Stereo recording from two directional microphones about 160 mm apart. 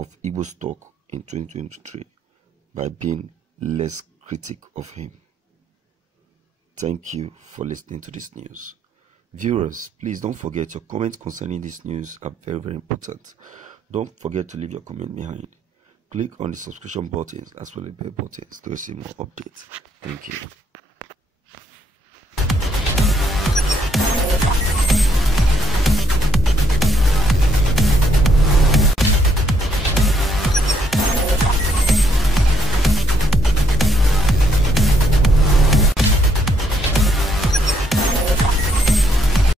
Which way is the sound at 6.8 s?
50° right (ahead or behind).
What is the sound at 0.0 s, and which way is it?
Speech, 45° right (ahead or behind).